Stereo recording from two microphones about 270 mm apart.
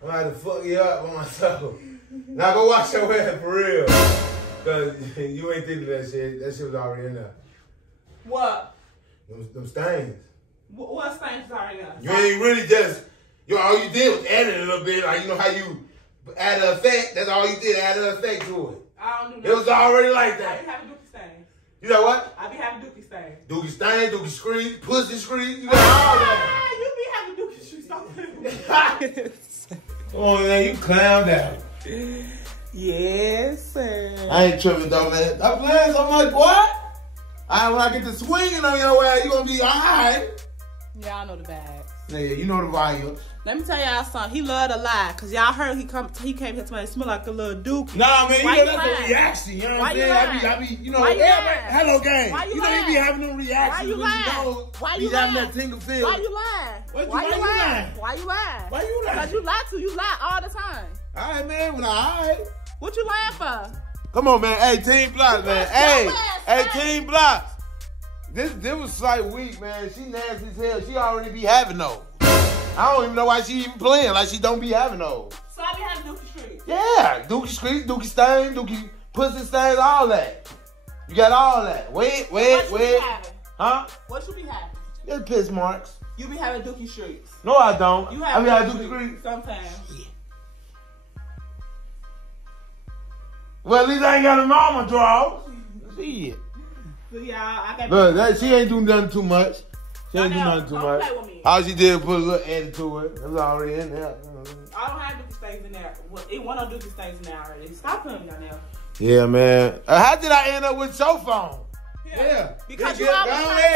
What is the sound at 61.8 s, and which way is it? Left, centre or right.
Speech, right.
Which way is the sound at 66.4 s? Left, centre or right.
Centre.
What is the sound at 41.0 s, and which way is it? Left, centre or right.
A woman's voice, centre.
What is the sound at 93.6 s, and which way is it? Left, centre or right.
A man's voice, centre.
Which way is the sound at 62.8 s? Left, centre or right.
Centre.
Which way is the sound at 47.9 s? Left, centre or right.
Left.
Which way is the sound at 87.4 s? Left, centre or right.
Centre.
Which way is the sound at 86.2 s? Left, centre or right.
Centre.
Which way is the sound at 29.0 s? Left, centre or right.
Centre.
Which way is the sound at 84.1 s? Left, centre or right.
Centre.